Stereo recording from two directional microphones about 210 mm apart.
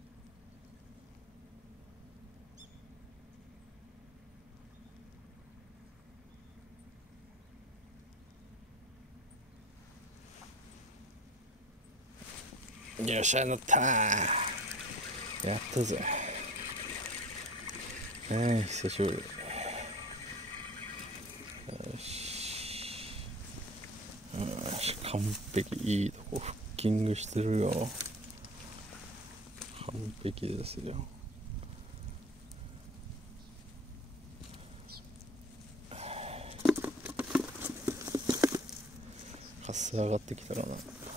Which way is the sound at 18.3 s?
35° right (ahead or behind).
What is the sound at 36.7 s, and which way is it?
Patter, 10° right (ahead or behind).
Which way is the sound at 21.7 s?
30° right (ahead or behind).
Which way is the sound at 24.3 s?
30° right (ahead or behind).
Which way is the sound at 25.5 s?
30° right (ahead or behind).